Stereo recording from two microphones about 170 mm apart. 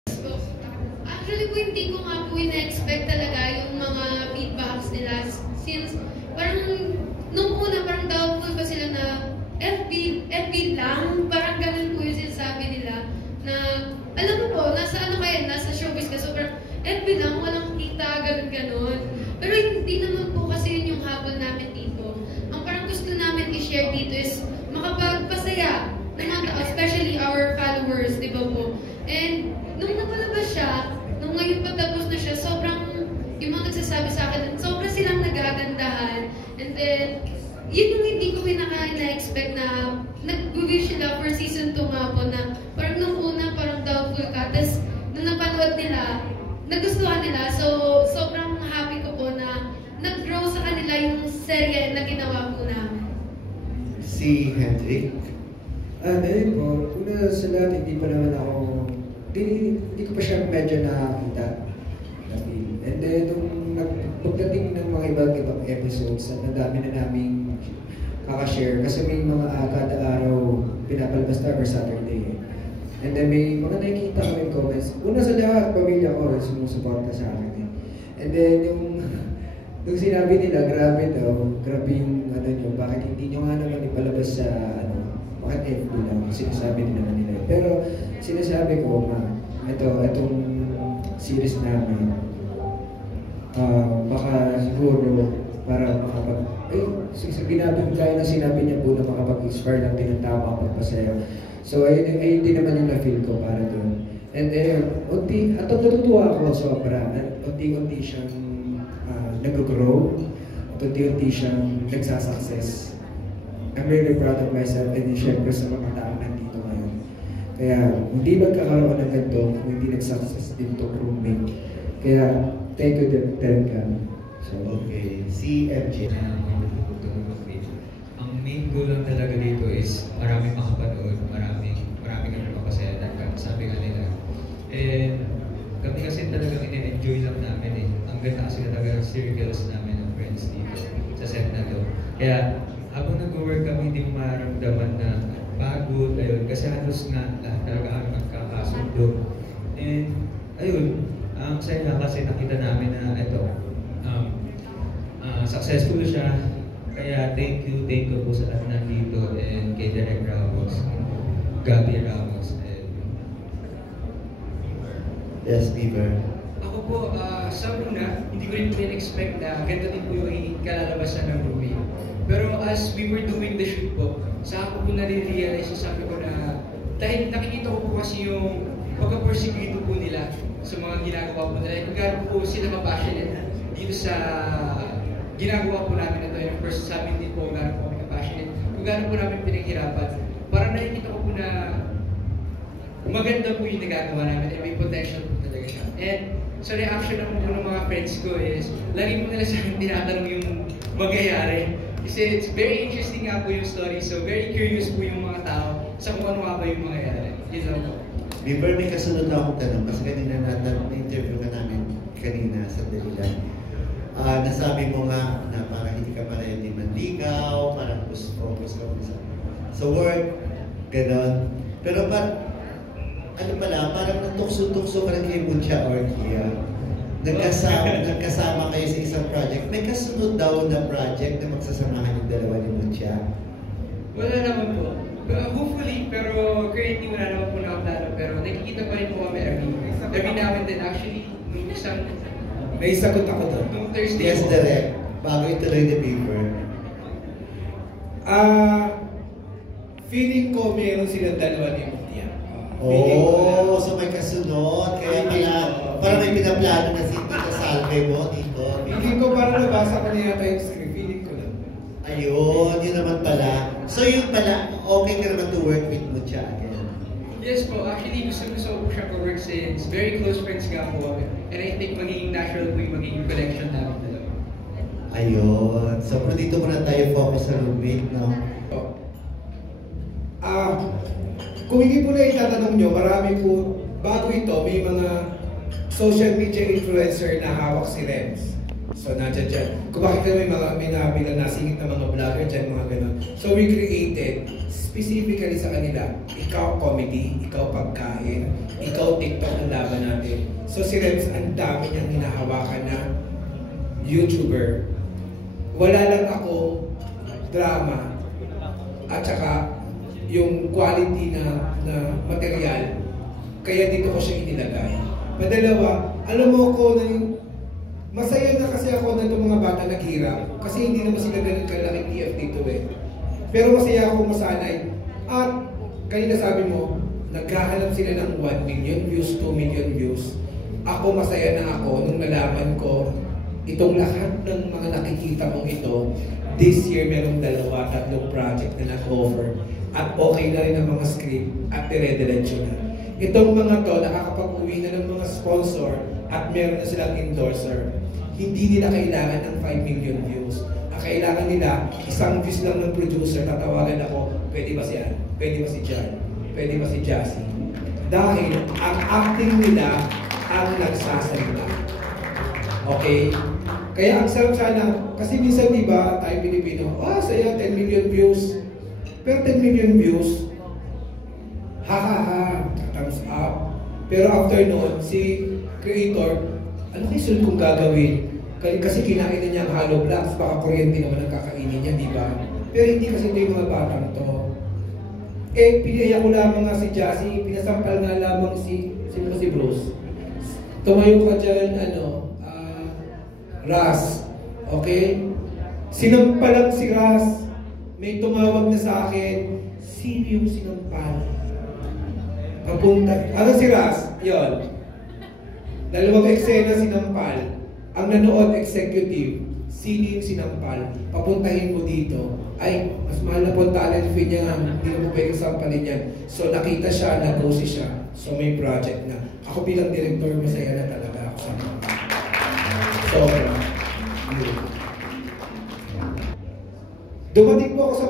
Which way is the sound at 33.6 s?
60° right (ahead or behind).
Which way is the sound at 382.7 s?
55° right (ahead or behind).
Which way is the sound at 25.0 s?
60° right (ahead or behind).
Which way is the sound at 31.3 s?
55° right (ahead or behind).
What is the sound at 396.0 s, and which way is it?
Speech, 55° right (ahead or behind).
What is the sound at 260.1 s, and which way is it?
Speech, 55° right (ahead or behind).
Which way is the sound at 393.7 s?
55° right (ahead or behind).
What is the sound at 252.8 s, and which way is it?
A man's voice, 50° right (ahead or behind).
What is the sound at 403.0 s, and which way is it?
Speech, 55° right (ahead or behind).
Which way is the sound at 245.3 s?
65° right (ahead or behind).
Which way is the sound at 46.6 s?
55° right (ahead or behind).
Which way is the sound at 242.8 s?
65° right (ahead or behind).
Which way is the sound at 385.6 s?
55° right (ahead or behind).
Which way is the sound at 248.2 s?
65° right (ahead or behind).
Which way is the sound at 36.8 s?
55° right (ahead or behind).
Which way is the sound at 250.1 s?
50° right (ahead or behind).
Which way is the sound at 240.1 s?
65° right (ahead or behind).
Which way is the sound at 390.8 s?
55° right (ahead or behind).